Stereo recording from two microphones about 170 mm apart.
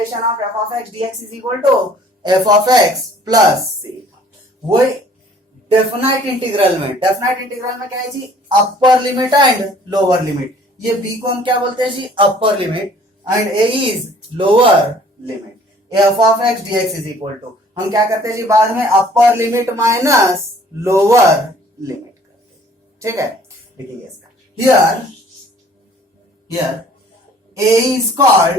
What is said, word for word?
of f of x dx is equal to f of x plus c. वही definite integral में definite integral में क्या है जी, upper limit and lower limit. ये b को हम क्या बोलते हैं जी, upper limit, and a is lower limit. f of x dx is equal to, हम क्या करते हैं जी बाद में upper limit minus lower limit करते हैं. ठीक है, देखिए इसका here here a is called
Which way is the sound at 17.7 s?
20° right (ahead or behind).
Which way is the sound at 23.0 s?
15° right (ahead or behind).